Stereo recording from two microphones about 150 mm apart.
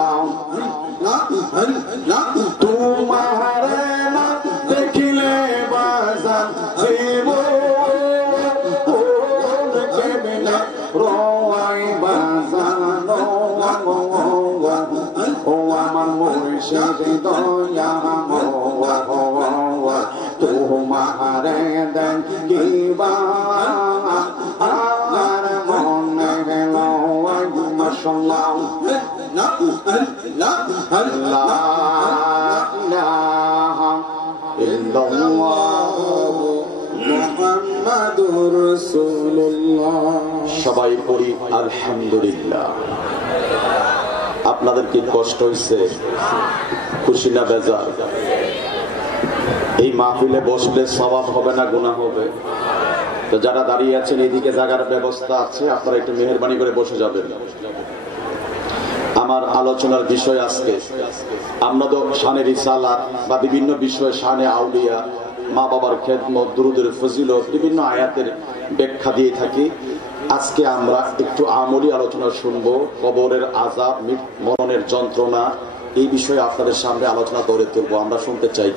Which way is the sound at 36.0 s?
30° right (ahead or behind).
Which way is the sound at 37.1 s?
30° right (ahead or behind).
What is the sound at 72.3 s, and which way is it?
Speech, 65° right (ahead or behind).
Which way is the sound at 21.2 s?
30° right (ahead or behind).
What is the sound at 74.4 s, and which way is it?
Speech, 65° right (ahead or behind).